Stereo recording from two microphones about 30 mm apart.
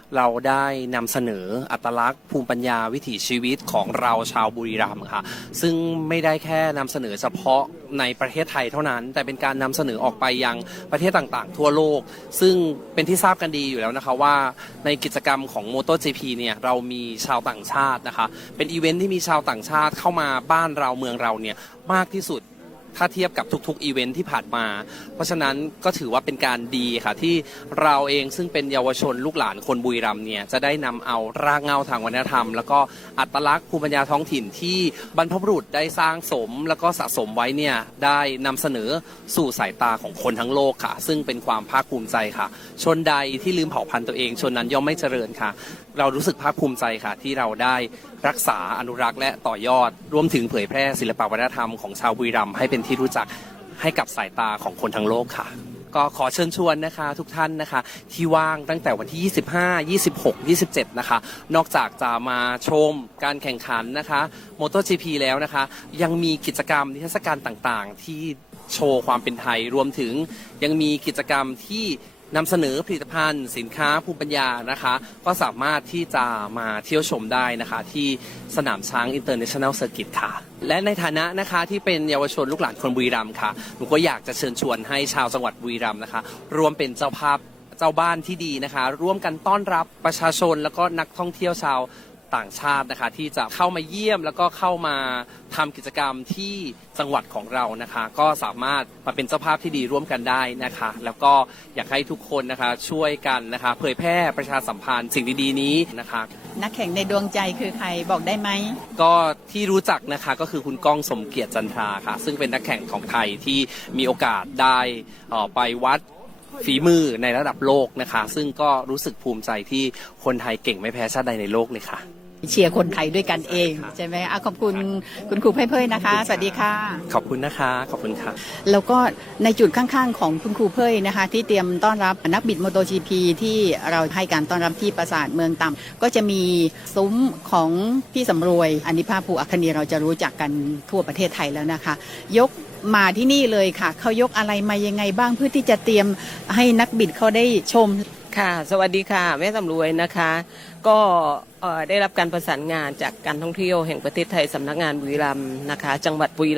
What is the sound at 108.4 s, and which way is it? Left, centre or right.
Speech, centre.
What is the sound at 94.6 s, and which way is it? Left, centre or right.
Speech, centre.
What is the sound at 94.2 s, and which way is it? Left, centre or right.
Speech, left.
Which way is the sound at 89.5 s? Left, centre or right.
Centre.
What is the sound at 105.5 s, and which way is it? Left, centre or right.
Speech, left.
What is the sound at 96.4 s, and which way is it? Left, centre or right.
Speech, centre.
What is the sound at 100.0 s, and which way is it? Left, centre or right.
Speech, centre.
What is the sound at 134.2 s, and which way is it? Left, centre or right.
A man's voice, centre.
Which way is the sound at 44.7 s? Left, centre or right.
Centre.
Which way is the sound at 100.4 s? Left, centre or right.
Left.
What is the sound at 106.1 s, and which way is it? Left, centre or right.
Speech, centre.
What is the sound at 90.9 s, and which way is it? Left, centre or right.
Speech, centre.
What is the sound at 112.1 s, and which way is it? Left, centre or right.
Speech, centre.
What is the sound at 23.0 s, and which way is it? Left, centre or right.
Speech, centre.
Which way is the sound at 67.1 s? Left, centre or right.
Centre.